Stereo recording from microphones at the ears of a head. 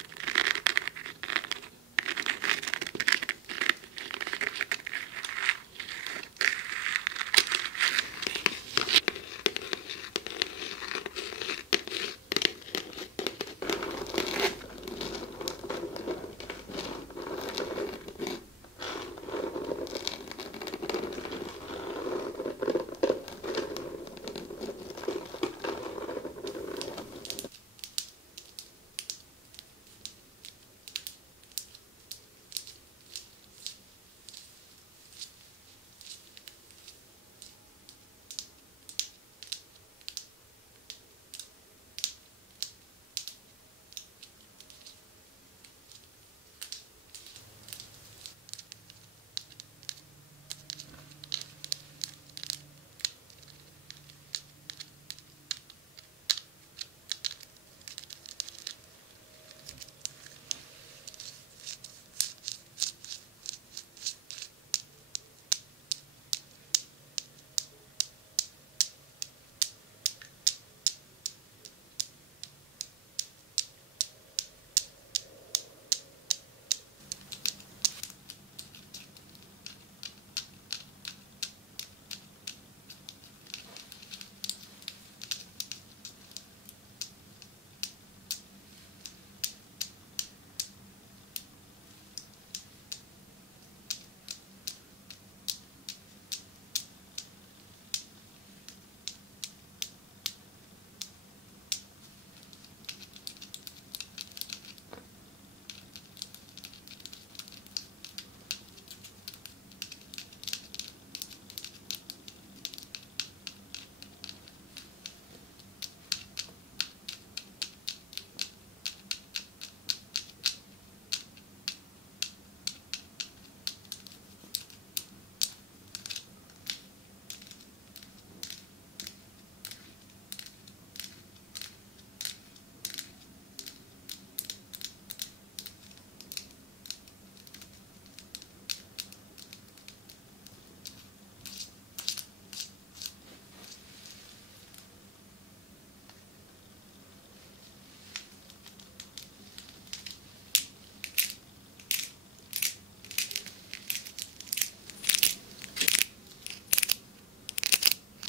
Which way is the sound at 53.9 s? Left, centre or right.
Right.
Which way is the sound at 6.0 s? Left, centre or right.
Right.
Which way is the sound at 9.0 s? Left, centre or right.
Left.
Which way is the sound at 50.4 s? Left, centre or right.
Right.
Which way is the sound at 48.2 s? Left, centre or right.
Right.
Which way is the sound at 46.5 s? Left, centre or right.
Right.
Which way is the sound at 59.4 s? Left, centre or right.
Right.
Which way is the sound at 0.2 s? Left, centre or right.
Right.